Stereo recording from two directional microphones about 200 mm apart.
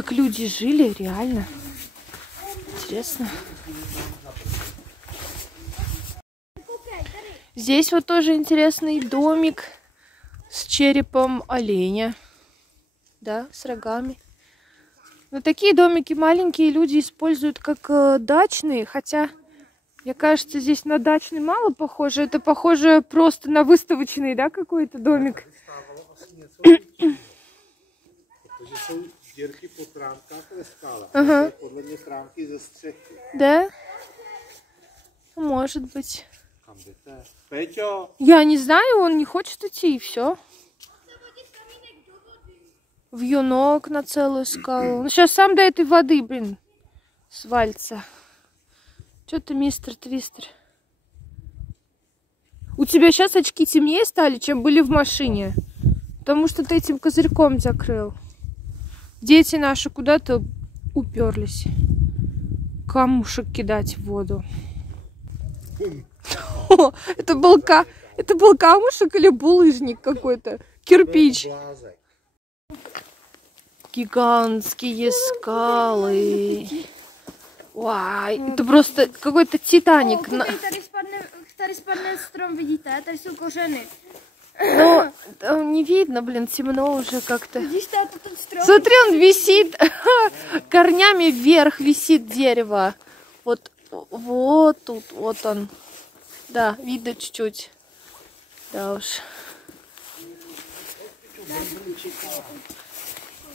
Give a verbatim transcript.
Как люди жили, реально. Интересно. Здесь вот тоже интересный домик с черепом оленя. Да, с рогами. Но такие домики маленькие люди используют как э, дачные. Хотя, мне кажется, здесь на дачный мало похоже. Это похоже просто на выставочный, да, какой-то домик. Ага. Да? Может быть. Я не знаю, он не хочет идти, и все. Вьюнок на целую скалу. Он сейчас сам до этой воды, блин, свалится. Что ты, мистер Твистер? У тебя сейчас очки темнее стали, чем были в машине. Потому что ты этим козырьком закрыл. Дети наши куда-то уперлись. Камушек кидать в воду. О, это был, ка... это был камушек или булыжник какой-то? Кирпич. Гигантские скалы. Вай, это просто какой-то Титаник. О, tady spadne, tady spadne стром, видите, tady jsou kořeny. Ну, не видно, блин, темно уже как-то. Смотри, он висит, корнями вверх висит дерево. Вот, вот тут, вот он. Да, видно чуть-чуть. Да уж.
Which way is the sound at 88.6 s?
5° right (ahead or behind).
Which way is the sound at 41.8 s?
35° right (ahead or behind).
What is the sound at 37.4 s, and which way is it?
Speech, 15° left (ahead or behind).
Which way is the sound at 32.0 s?
45° left (ahead or behind).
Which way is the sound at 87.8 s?
35° left (ahead or behind).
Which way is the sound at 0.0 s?
Centre (ahead or behind).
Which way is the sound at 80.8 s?
55° left (ahead or behind).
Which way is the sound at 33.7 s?
65° right (ahead or behind).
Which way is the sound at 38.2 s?
10° right (ahead or behind).